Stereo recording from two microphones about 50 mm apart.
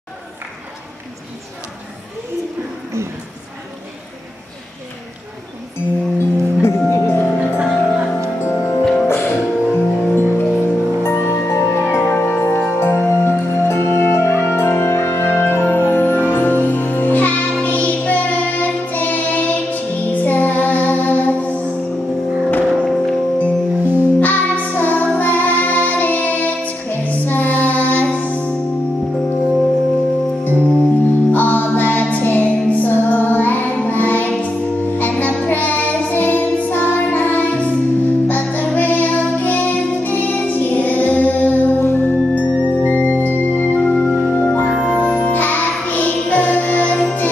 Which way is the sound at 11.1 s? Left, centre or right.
Left.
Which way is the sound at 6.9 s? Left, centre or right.
Left.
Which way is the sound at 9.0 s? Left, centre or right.
Left.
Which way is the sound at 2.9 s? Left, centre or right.
Right.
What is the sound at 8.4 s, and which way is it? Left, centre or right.
Music, left.